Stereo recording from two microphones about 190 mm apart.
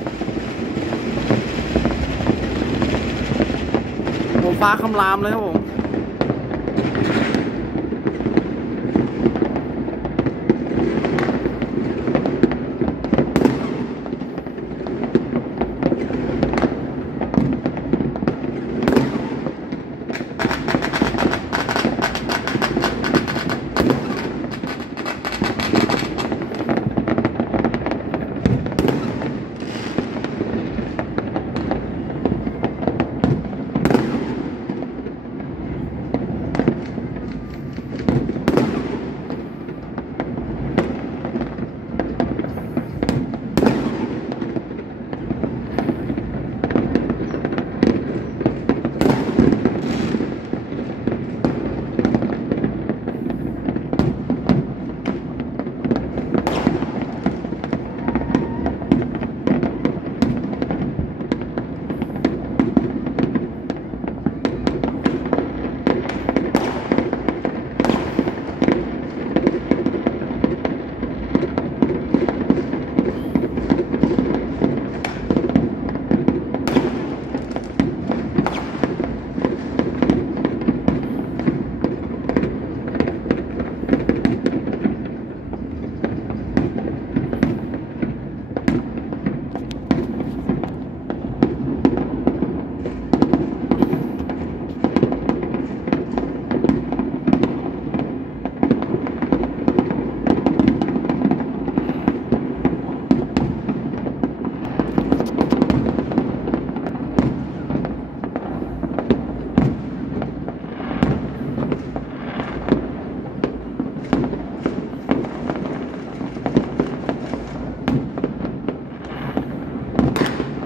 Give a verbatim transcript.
โอ้ฟ้าคำรามเลยครับผม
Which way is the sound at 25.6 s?
30° right (ahead or behind).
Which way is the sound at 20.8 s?
20° right (ahead or behind).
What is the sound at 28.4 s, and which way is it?
Fireworks, 60° right (ahead or behind).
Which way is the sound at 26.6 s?
10° left (ahead or behind).